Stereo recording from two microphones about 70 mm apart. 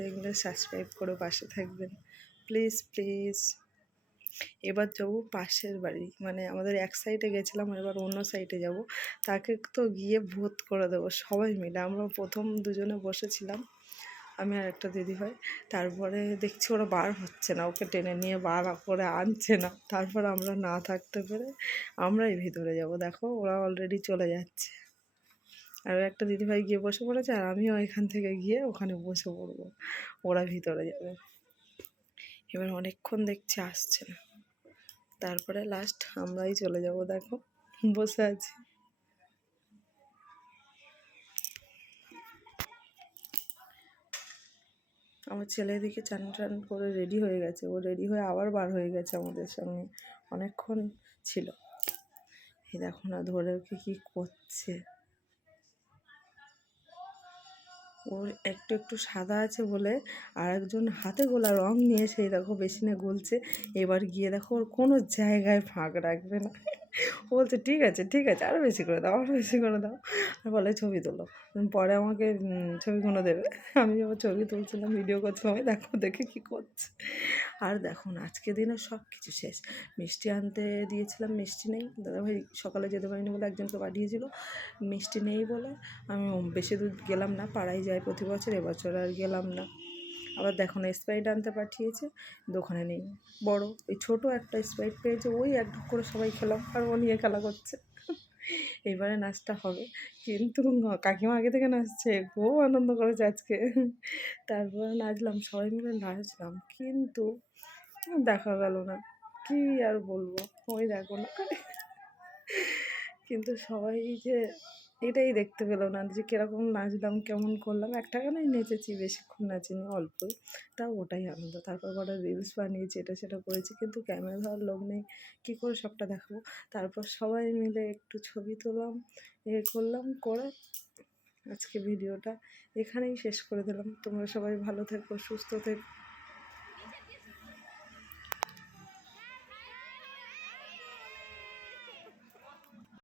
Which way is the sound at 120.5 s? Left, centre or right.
Left.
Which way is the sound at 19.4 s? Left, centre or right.
Left.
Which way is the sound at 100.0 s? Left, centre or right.
Left.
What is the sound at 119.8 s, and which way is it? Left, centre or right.
Speech, left.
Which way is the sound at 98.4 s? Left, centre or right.
Left.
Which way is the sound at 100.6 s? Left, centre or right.
Left.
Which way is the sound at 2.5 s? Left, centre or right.
Left.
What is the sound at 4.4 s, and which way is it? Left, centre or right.
Speech, left.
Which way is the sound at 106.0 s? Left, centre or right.
Left.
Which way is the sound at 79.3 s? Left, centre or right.
Left.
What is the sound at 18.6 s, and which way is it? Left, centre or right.
Speech, centre.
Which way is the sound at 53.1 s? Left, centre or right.
Left.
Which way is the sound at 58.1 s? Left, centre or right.
Left.